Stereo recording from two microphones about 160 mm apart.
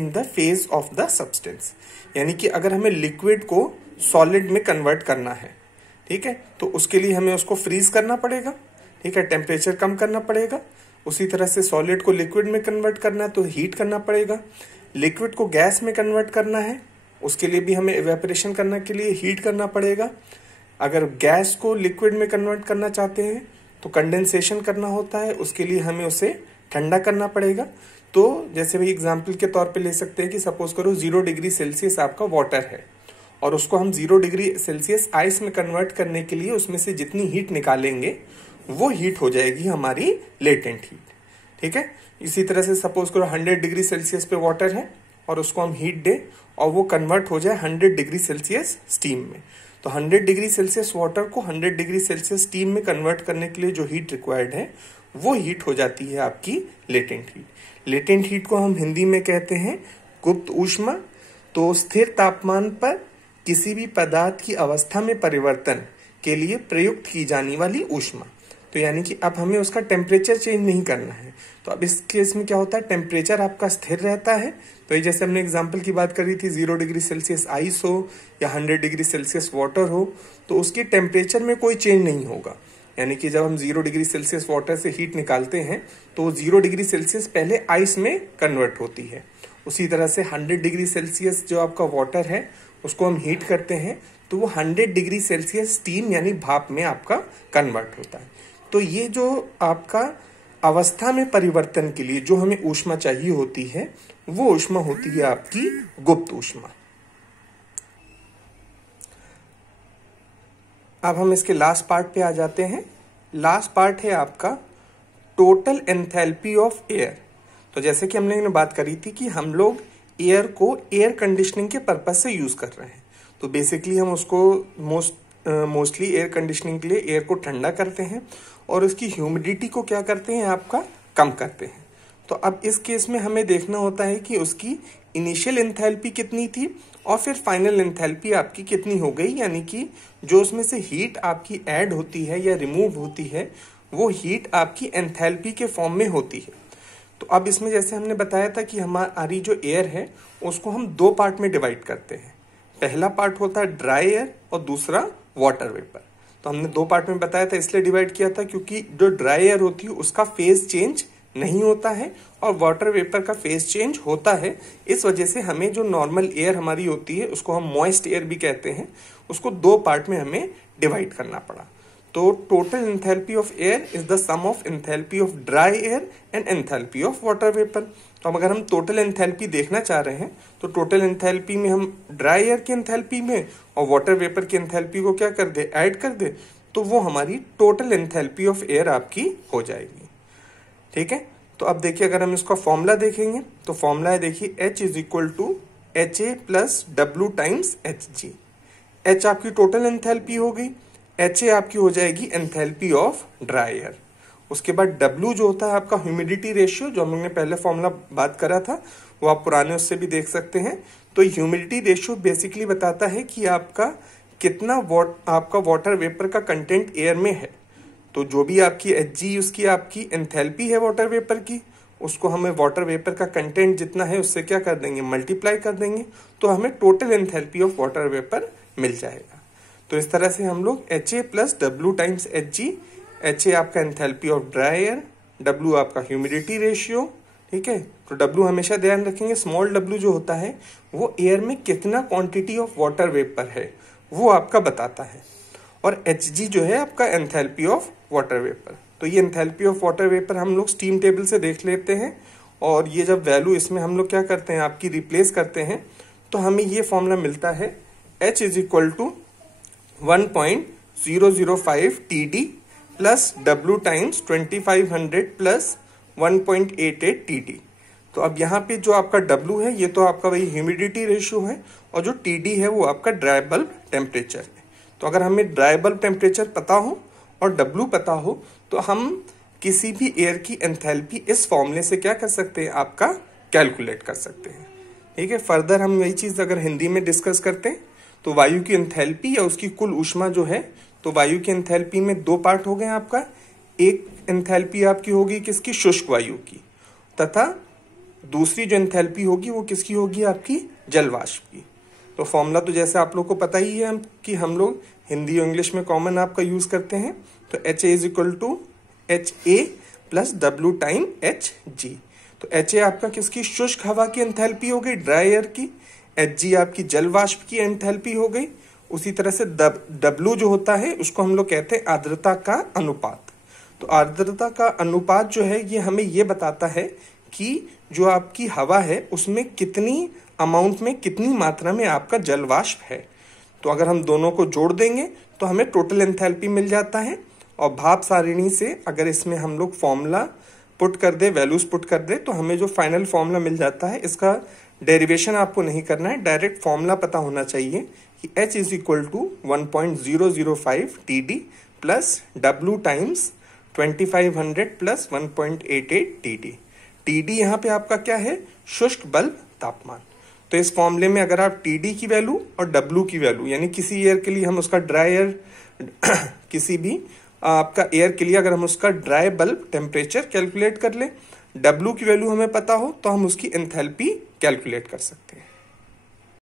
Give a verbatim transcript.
In the phase of the substance, यानी कि अगर हमें लिक्विड को सॉलिड में कन्वर्ट करना है, ठीक है, तो उसके लिए हमें उसको फ्रीज करना पड़ेगा, ठीक है, टेम्परेचर कम करना पड़ेगा। उसी तरह से सॉलिड को लिक्विड में कन्वर्ट करना है तो हीट करना पड़ेगा। लिक्विड को गैस में कन्वर्ट करना है, उसके लिए भी हमें इवेपोरेशन करने के लिए हीट करना पड़ेगा। अगर गैस को लिक्विड में कन्वर्ट करना चाहते हैं तो कंडेंसेशन करना होता है, उसके लिए हमें उसे ठंडा करना पड़ेगा। तो जैसे भाई एग्जाम्पल के तौर पे ले सकते हैं कि सपोज करो जीरो डिग्री सेल्सियस आपका वाटर है और उसको हम जीरो डिग्री सेल्सियस आइस में कन्वर्ट करने के लिए उसमें से जितनी हीट निकालेंगे वो हीट हो जाएगी हमारी लेटेंट हीट, ठीक है। इसी तरह से सपोज करो हंड्रेड डिग्री सेल्सियस पे वाटर है और उसको हम हीट दें और वो कन्वर्ट हो जाए हंड्रेड डिग्री सेल्सियस स्टीम में, तो हंड्रेड डिग्री सेल्सियस वाटर को हंड्रेड डिग्री सेल्सियस स्टीम में कन्वर्ट करने के लिए जो हीट रिक्वायर्ड है वो हीट हो जाती है आपकी लेटेंट हीट। लेटेंट हीट को हम हिंदी में कहते हैं गुप्त ऊष्मा। तो स्थिर तापमान पर किसी भी पदार्थ की अवस्था में परिवर्तन के लिए प्रयुक्त की जाने वाली ऊष्मा। तो यानी कि अब हमें उसका टेम्परेचर चेंज नहीं करना है, तो अब इस केस में क्या होता है, टेम्परेचर आपका स्थिर रहता है। तो ये जैसे हमने एग्जांपल की बात करी थी, जीरो डिग्री सेल्सियस आइस हो या हंड्रेड डिग्री सेल्सियस वाटर हो तो उसके टेम्परेचर में कोई चेंज नहीं होगा। यानी कि जब हम जीरो डिग्री सेल्सियस वाटर से हीट निकालते हैं तो वो जीरो डिग्री सेल्सियस पहले आइस में कन्वर्ट होती है। उसी तरह से हंड्रेड डिग्री सेल्सियस जो आपका वाटर है उसको हम हीट करते हैं तो वो हंड्रेड डिग्री सेल्सियस स्टीम यानी भाप में आपका कन्वर्ट होता है। तो ये जो आपका अवस्था में परिवर्तन के लिए जो हमें ऊष्मा चाहिए होती है वो ऊष्मा होती है आपकी गुप्त ऊष्मा। अब हम इसके लास्ट पार्ट पे आ जाते हैं। लास्ट पार्ट है आपका टोटल एंथैल्पी ऑफ एयर। तो जैसे कि हमने बात करी थी कि हम लोग एयर को एयर कंडीशनिंग के पर्पज से यूज कर रहे हैं, तो बेसिकली हम उसको मोस्ट मोस्टली एयर कंडीशनिंग के लिए एयर को ठंडा करते हैं और उसकी ह्यूमिडिटी को क्या करते हैं आपका कम करते हैं। तो अब इस केस में हमें देखना होता है कि उसकी इनिशियल एंथैल्पी कितनी थी और फिर फाइनल एंथैल्पी आपकी कितनी हो गई, यानी कि जो उसमें से हीट आपकी ऐड होती है या रिमूव होती है वो हीट आपकी एंथैल्पी के फॉर्म में होती है। तो अब इसमें जैसे हमने बताया था कि हमारी जो एयर है उसको हम दो पार्ट में डिवाइड करते हैं। पहला पार्ट होता है ड्राई एयर और दूसरा वाटर वेपर। तो हमने दो पार्ट में बताया था, इसलिए डिवाइड किया था क्योंकि जो ड्राई एयर होती है उसका फेज चेंज नहीं होता है और वाटर वेपर का फेज चेंज होता है। इस वजह से हमें जो नॉर्मल एयर हमारी होती है उसको हम मॉइस्ट एयर भी कहते हैं, उसको दो पार्ट में हमें डिवाइड करना पड़ा। तो total enthalpy of air is the some of enthalpy of dry air and enthalpy of water vapour. तो अब अगर हम टोटल एंथैल्पी देखना चाह रहे हैं तो टोटल एंथैल्पी में हम ड्राई एयर की एंथैल्पी में और वाटर वेपर की एंथैल्पी को क्या कर दे, ऐड कर दे, तो वो हमारी टोटल एंथैल्पी ऑफ एयर आपकी हो जाएगी। ठीक है। तो अब देखिए अगर हम इसका फॉर्मूला देखेंगे तो फॉर्मूला है देखिए H is equal to H A plus W times H G. H आपकी टोटल एंथैल्पी हो गई, एच ए आपकी हो जाएगी एंथैल्पी ऑफ ड्राई एयर। उसके बाद W जो होता है आपका ह्यूमिडिटी रेशियो, जो हम लोग ने पहले फॉर्मूला बात करा था वो आप पुराने उससे भी देख सकते हैं। तो ह्यूमिडिटी रेशियो बेसिकली बताता है कि आपका कितना वॉट आपका वाटर वेपर का कंटेंट एयर में है। तो जो भी आपकी एच जी उसकी आपकी एंथैल्पी है वाटर वेपर की, उसको हमें वाटर वेपर का कंटेंट जितना है उससे क्या कर देंगे, मल्टीप्लाई कर देंगे, तो हमें total enthalpy of water vapour मिल जाएगा। तो इस तरह से हम लोग H A plus W times H G, H A आपका enthalpy of dry air, W आपका ह्यूमिडिटी रेशियो, ठीक है। तो डब्ल्यू हमेशा ध्यान रखेंगे, स्मॉल डब्ल्यू जो होता है वो एयर में कितना क्वांटिटी ऑफ वाटर वेपर है वो आपका बताता है, और एच जी जो है आपका एंथैल्पी ऑफ वाटर वेपर। तो ये एंथैल्पी ऑफ वाटर वेपर हम लोग स्टीम टेबल से देख लेते हैं, और ये जब वैल्यू इसमें हम लोग क्या करते हैं आपकी रिप्लेस करते हैं तो हमें ये फॉर्मूला मिलता है H is equal to one point zero zero five T D plus W times twenty five hundred plus one point eight at T D. तो अब यहाँ पे जो आपका W है ये तो आपका वही ह्यूमिडिटी रेशियो है, और जो T D है वो आपका ड्राई बल्ब टेम्परेचर है। तो अगर हमें ड्राई बल्ब टेम्परेचर पता हो और W पता हो तो हम किसी भी एयर की एंथैल्पी इस फॉर्मूले से क्या कर सकते हैं, आपका कैलकुलेट कर सकते हैं। ठीक है। फर्दर हम यही चीज अगर हिंदी में डिस्कस करते हैं तो वायु की एंथैल्पी या उसकी कुल ऊष्मा जो है, तो वायु की एंथैल्पी में दो पार्ट हो गए आपका। एक एंथैल्पी आपकी होगी किसकी, शुष्क वायु की, तथा दूसरी जो एंथैल्पी होगी वो किसकी होगी, आपकी जलवाष्प की। तो फॉर्मूला तो जैसे आप लोग को पता ही है कि हम लोग हिंदी और इंग्लिश में कॉमन आपका यूज करते हैं। तो H A is equal to H A plus W time H G. तो एच ए आपका किसकी, शुष्क हवा की एंथैल्पी हो गई, ड्राई एयर की। एच जी आपकी जलवाष्प की एंथैल्पी हो गई। उसी तरह से डब्ल्यू जो होता है उसको हम लोग कहते हैं आर्द्रता का अनुपात। तो आर्द्रता का अनुपात जो है ये हमें ये बताता है कि जो आपकी हवा है उसमें कितनी अमाउंट में, कितनी मात्रा में आपका जलवाष्प है। तो अगर हम दोनों को जोड़ देंगे तो हमें टोटल एंथैल्पी मिल जाता है, और भाप सारिणी से अगर इसमें हम लोग फॉर्मूला पुट कर दे, वैल्यूज पुट कर दे, तो हमें जो फाइनल फॉर्मूला मिल जाता है, इसका डेरिवेशन आपको नहीं करना है, डायरेक्ट फॉर्मूला पता होना चाहिए कि H is equal to one point zero zero five T D plus W times twenty five hundred plus one point eight at T D. T D यहाँ पे आपका क्या है, शुष्क बल्ब तापमान। तो इस फॉर्मूले में अगर आप टी डी की वैल्यू और W की वैल्यू, यानी किसी एयर के लिए हम उसका ड्राई एयर किसी भी आपका एयर के लिए अगर हम उसका ड्राई बल्ब टेम्परेचर कैलकुलेट कर ले, W की वैल्यू हमें पता हो तो हम उसकी एंथैल्पी कैलकुलेट कर सकते हैं।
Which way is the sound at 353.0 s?
Centre (ahead or behind).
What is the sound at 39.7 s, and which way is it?
Speech, centre (ahead or behind).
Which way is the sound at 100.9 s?
Centre (ahead or behind).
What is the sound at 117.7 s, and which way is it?
Speech, 5° right (ahead or behind).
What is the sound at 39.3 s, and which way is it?
Speech, 15° right (ahead or behind).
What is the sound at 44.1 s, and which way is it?
Speech, centre (ahead or behind).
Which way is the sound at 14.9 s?
10° right (ahead or behind).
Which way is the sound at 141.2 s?
Centre (ahead or behind).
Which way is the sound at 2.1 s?
Centre (ahead or behind).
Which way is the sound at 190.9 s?
5° right (ahead or behind).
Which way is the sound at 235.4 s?
Centre (ahead or behind).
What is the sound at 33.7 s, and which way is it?
Speech, 5° left (ahead or behind).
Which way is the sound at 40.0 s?
15° right (ahead or behind).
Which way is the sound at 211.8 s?
Centre (ahead or behind).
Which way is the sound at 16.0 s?
5° right (ahead or behind).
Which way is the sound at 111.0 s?
5° right (ahead or behind).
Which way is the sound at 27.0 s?
15° right (ahead or behind).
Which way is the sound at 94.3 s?
Centre (ahead or behind).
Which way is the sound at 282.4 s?
Centre (ahead or behind).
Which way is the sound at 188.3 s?
Centre (ahead or behind).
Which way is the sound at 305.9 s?
Centre (ahead or behind).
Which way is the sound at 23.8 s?
Centre (ahead or behind).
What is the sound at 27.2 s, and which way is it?
Speech, centre (ahead or behind).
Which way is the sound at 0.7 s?
Centre (ahead or behind).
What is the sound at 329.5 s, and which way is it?
Speech, centre (ahead or behind).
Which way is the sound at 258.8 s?
Centre (ahead or behind).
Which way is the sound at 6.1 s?
Centre (ahead or behind).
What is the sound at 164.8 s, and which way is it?
Speech, centre (ahead or behind).